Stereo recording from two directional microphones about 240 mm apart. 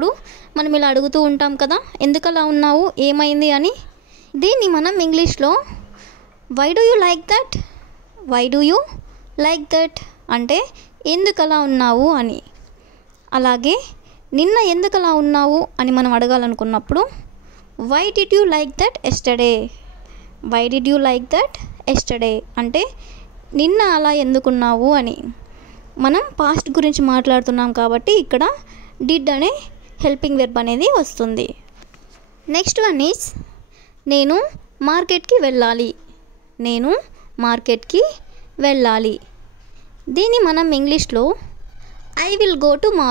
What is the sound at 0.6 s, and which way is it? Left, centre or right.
A woman's voice, right.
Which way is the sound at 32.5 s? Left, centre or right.
Right.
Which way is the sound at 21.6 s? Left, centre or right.
Right.